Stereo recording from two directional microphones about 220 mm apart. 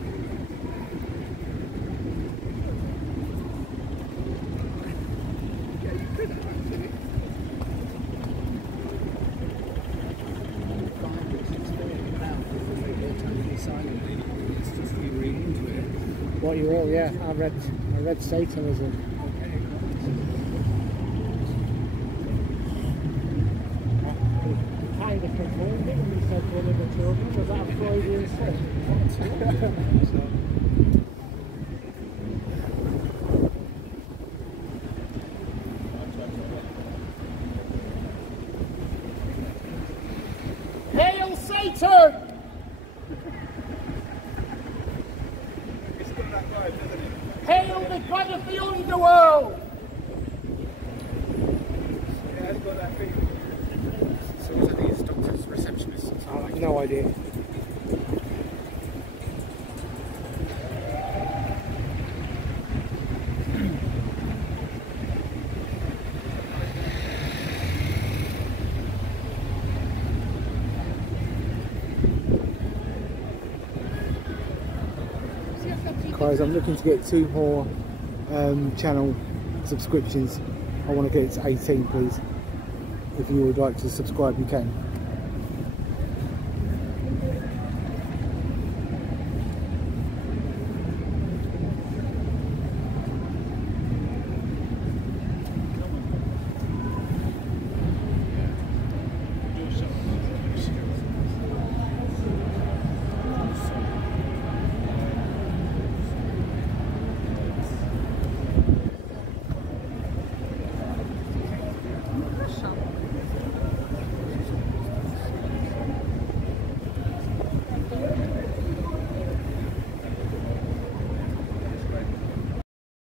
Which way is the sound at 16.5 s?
45° right (ahead or behind).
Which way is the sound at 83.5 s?
15° right (ahead or behind).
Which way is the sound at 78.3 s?
15° right (ahead or behind).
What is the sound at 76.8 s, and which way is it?
Speech, 15° right (ahead or behind).